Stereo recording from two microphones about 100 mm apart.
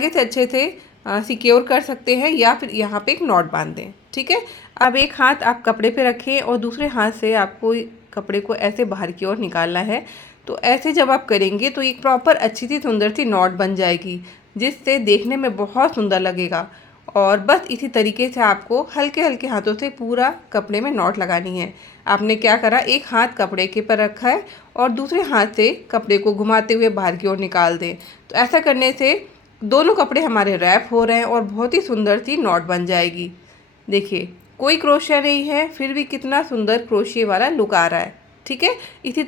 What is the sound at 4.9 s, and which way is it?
A woman's voice, 20° left (ahead or behind).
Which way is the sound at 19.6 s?
30° left (ahead or behind).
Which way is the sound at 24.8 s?
25° left (ahead or behind).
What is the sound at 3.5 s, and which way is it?
Speech, 45° left (ahead or behind).